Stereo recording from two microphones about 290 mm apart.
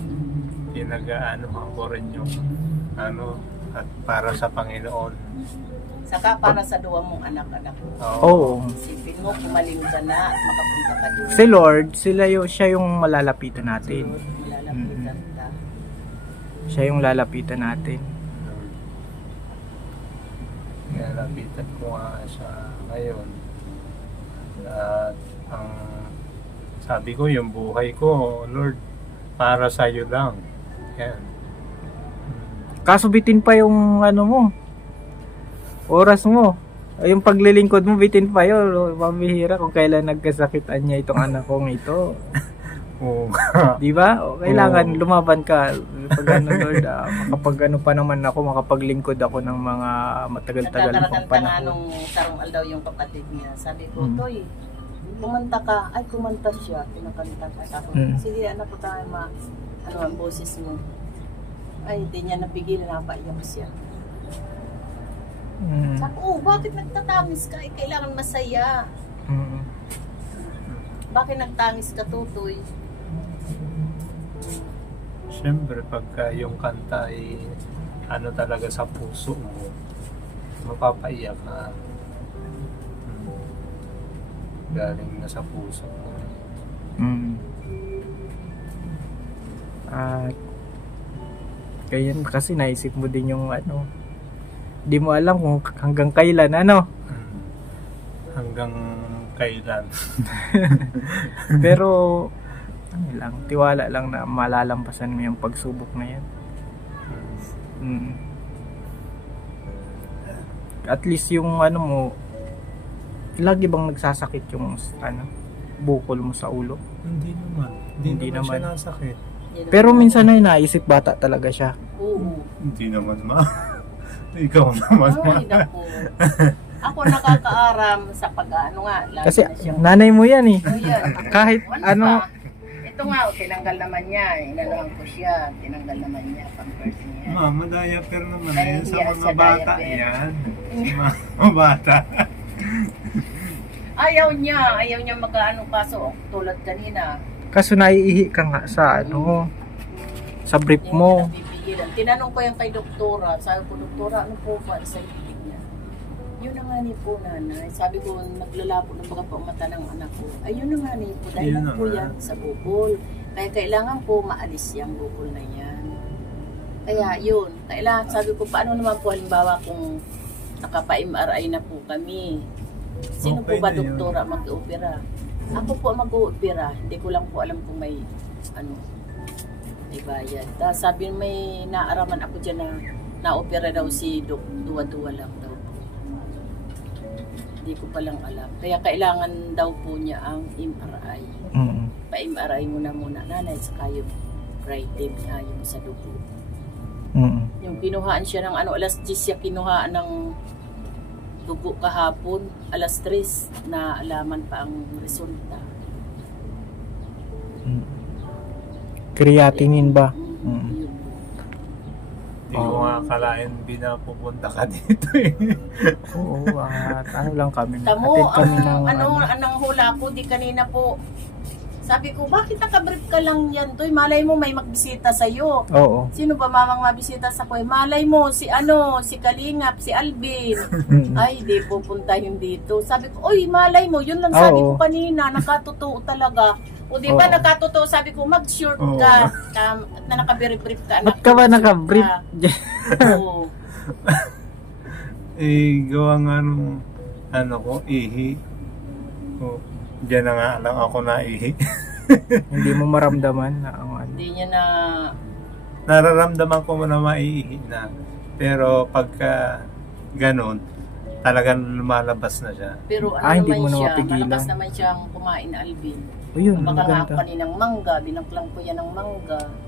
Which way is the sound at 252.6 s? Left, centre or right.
Centre.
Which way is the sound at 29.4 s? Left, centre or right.
Centre.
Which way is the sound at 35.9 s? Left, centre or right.
Centre.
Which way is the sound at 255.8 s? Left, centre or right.
Centre.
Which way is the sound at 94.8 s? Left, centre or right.
Centre.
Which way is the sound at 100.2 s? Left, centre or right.
Centre.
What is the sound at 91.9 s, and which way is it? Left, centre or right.
Speech, centre.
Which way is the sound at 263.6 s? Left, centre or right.
Centre.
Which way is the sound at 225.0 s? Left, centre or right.
Centre.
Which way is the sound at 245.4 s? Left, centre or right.
Centre.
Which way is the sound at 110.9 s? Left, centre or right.
Centre.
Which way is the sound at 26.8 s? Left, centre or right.
Centre.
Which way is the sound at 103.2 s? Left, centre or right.
Centre.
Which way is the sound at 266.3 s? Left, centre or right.
Centre.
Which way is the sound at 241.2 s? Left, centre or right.
Centre.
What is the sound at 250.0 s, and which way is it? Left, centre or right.
Speech, centre.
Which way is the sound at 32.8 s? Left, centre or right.
Centre.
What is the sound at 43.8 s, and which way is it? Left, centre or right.
Speech, centre.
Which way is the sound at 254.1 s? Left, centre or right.
Left.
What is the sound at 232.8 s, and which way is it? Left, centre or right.
A woman's voice, centre.